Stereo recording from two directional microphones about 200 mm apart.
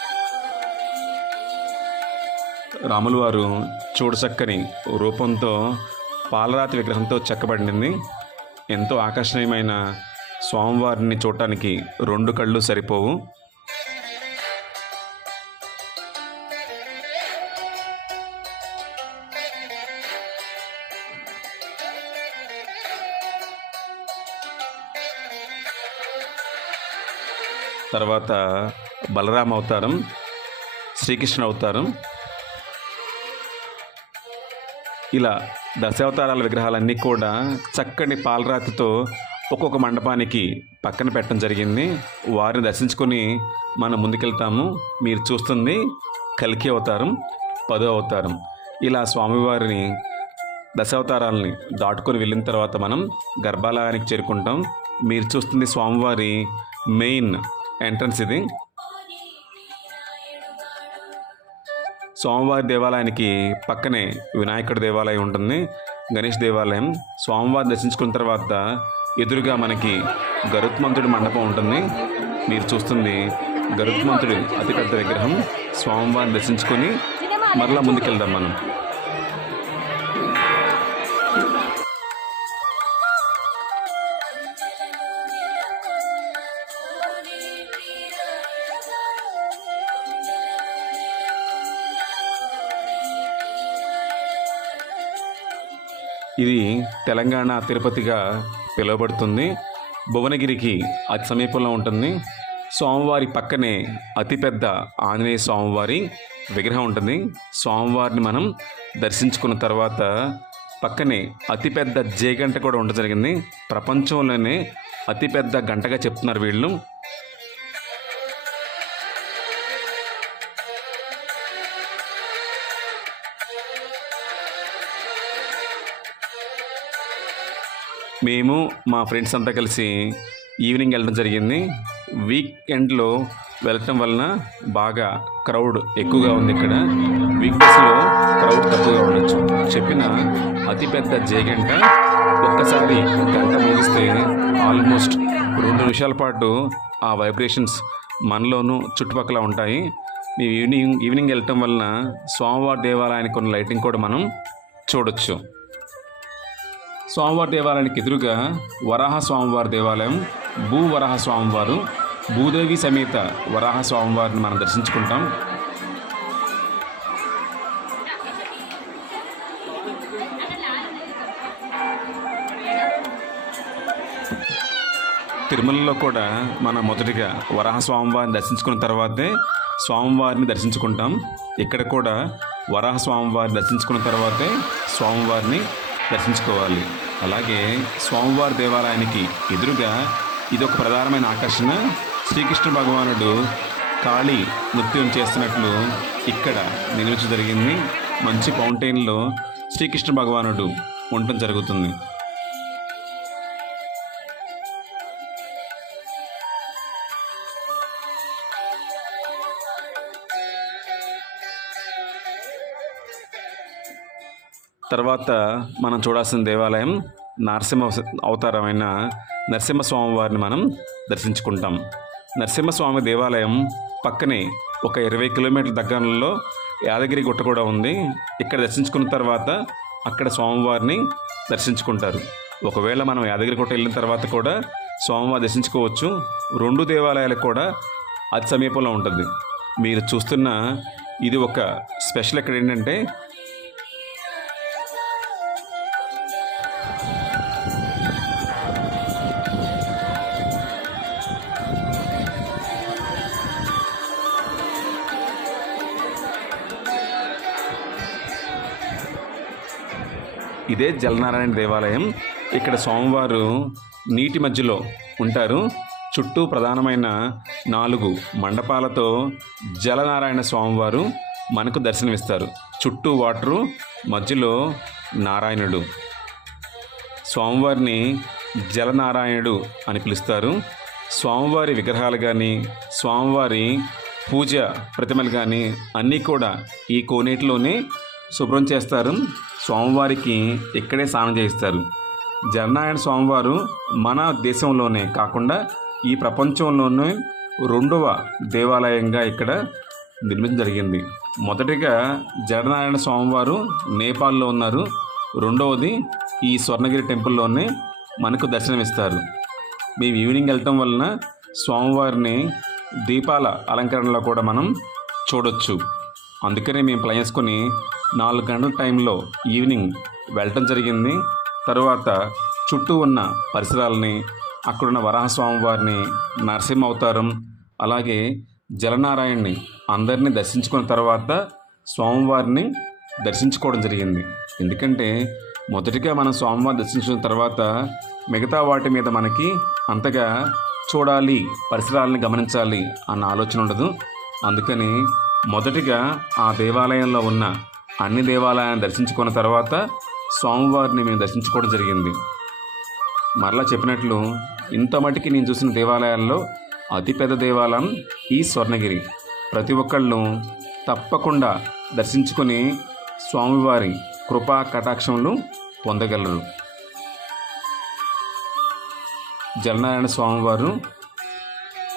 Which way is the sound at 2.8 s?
20° right (ahead or behind).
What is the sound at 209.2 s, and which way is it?
Music, 55° right (ahead or behind).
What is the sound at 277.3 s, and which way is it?
Speech, 35° right (ahead or behind).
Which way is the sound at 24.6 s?
55° right (ahead or behind).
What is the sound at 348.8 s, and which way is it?
Speech, 10° right (ahead or behind).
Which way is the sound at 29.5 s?
30° right (ahead or behind).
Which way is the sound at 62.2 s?
40° right (ahead or behind).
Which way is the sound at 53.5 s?
35° right (ahead or behind).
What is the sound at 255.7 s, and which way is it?
Music, 55° right (ahead or behind).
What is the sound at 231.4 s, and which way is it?
Speech, 50° right (ahead or behind).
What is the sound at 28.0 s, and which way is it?
Speech, 45° right (ahead or behind).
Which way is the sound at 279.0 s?
35° right (ahead or behind).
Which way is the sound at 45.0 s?
45° right (ahead or behind).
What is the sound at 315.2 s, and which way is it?
Speech, 30° right (ahead or behind).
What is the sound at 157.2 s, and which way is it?
A man's voice, 25° right (ahead or behind).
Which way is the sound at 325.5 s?
15° right (ahead or behind).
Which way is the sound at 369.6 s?
25° right (ahead or behind).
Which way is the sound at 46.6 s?
35° right (ahead or behind).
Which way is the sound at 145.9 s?
45° right (ahead or behind).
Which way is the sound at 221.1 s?
45° right (ahead or behind).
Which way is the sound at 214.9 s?
45° right (ahead or behind).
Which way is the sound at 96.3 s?
25° right (ahead or behind).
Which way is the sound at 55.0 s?
45° right (ahead or behind).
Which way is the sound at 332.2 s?
15° right (ahead or behind).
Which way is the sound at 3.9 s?
40° right (ahead or behind).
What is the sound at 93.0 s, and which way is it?
Music, 55° right (ahead or behind).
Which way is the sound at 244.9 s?
55° right (ahead or behind).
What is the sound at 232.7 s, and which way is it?
A man's voice, 45° right (ahead or behind).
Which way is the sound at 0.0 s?
55° right (ahead or behind).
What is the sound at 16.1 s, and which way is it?
Music, 50° right (ahead or behind).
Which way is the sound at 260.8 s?
40° right (ahead or behind).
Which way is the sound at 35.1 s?
40° right (ahead or behind).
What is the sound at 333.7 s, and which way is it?
Speech, 15° right (ahead or behind).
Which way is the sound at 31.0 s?
45° right (ahead or behind).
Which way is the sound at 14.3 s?
55° right (ahead or behind).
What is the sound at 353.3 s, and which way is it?
Speech, 15° right (ahead or behind).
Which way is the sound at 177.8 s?
45° right (ahead or behind).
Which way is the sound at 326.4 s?
25° right (ahead or behind).